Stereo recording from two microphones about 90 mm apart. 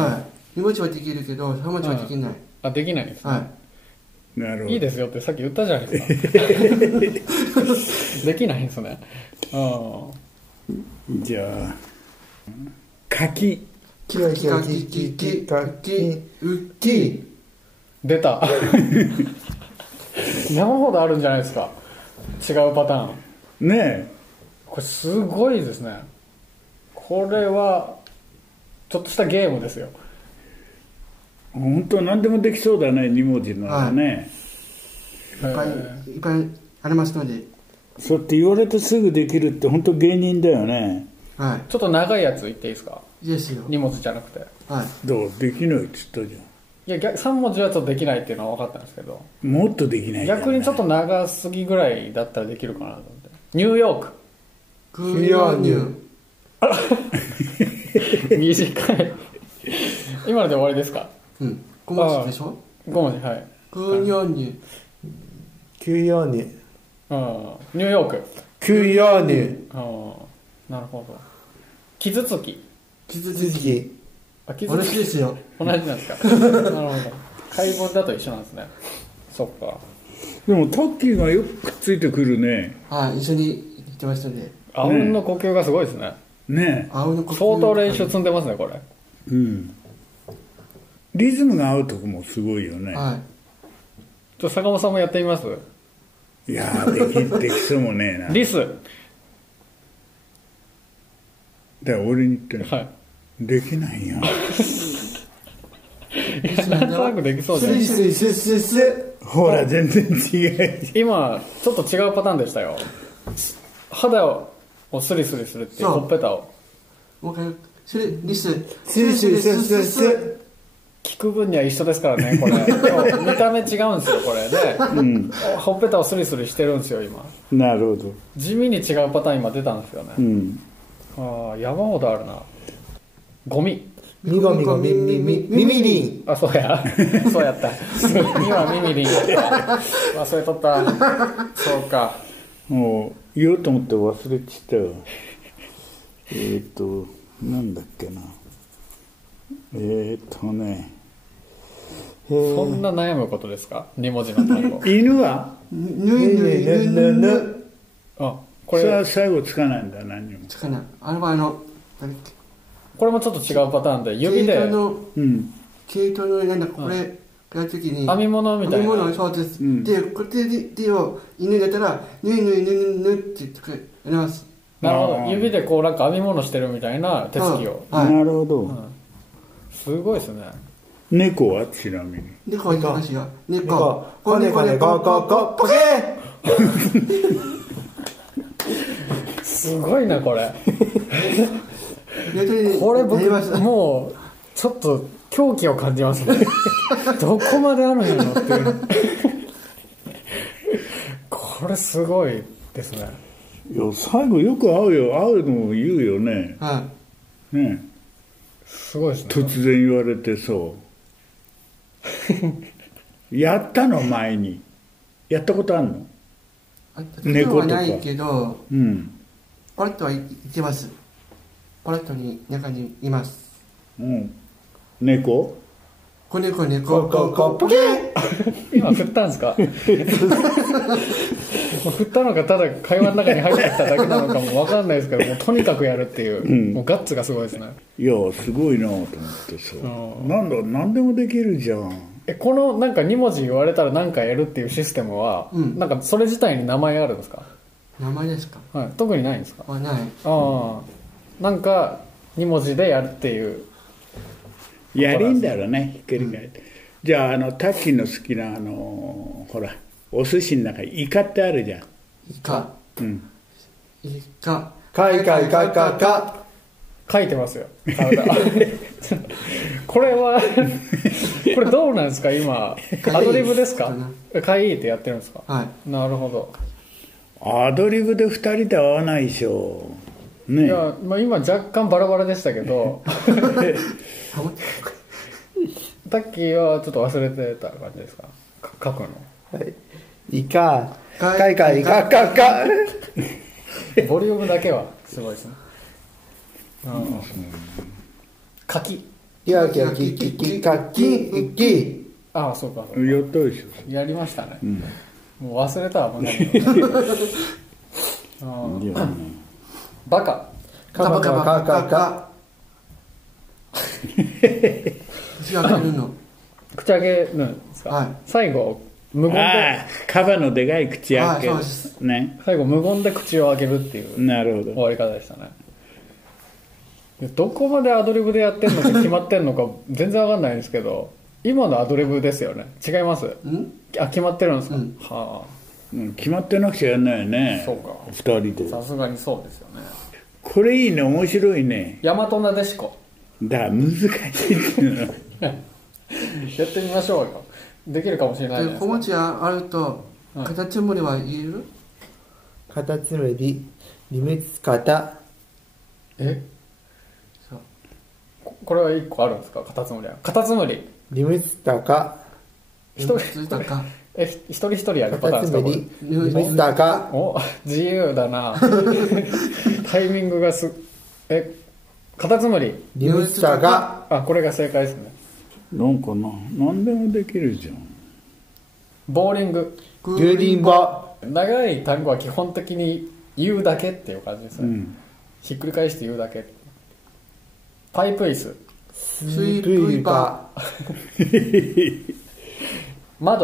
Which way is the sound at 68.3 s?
25° right (ahead or behind).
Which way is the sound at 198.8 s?
30° left (ahead or behind).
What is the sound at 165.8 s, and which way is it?
Speech, 40° right (ahead or behind).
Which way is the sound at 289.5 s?
15° right (ahead or behind).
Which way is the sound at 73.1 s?
40° right (ahead or behind).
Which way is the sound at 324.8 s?
30° left (ahead or behind).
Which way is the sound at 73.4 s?
25° right (ahead or behind).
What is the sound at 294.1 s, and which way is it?
Speech, 40° left (ahead or behind).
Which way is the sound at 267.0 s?
30° left (ahead or behind).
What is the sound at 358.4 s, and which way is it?
Speech, 35° left (ahead or behind).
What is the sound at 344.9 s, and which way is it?
Speech, 30° left (ahead or behind).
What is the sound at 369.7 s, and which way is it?
Speech, 35° left (ahead or behind).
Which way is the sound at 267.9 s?
15° left (ahead or behind).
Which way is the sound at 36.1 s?
40° right (ahead or behind).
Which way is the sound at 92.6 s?
30° left (ahead or behind).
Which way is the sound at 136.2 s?
25° left (ahead or behind).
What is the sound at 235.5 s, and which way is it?
Speech, 20° left (ahead or behind).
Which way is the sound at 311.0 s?
40° right (ahead or behind).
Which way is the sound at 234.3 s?
20° left (ahead or behind).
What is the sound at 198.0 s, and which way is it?
Chuckle, 40° right (ahead or behind).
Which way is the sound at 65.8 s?
30° right (ahead or behind).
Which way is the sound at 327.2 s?
30° left (ahead or behind).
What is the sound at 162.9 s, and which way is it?
Speech, 20° left (ahead or behind).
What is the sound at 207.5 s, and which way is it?
Speech, 15° left (ahead or behind).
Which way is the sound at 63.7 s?
35° right (ahead or behind).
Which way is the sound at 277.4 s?
20° left (ahead or behind).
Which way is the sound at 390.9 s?
20° left (ahead or behind).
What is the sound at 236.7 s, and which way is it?
Speech, 30° left (ahead or behind).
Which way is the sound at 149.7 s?
30° left (ahead or behind).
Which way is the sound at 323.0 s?
20° left (ahead or behind).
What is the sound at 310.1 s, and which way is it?
Speech, 35° left (ahead or behind).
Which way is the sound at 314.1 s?
20° left (ahead or behind).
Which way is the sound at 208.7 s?
30° left (ahead or behind).